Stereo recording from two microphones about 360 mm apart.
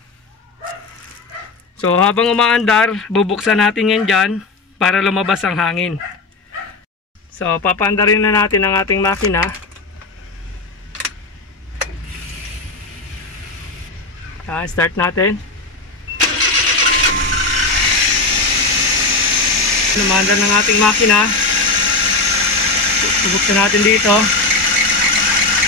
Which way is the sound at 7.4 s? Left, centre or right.
Centre.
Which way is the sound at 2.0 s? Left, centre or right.
Centre.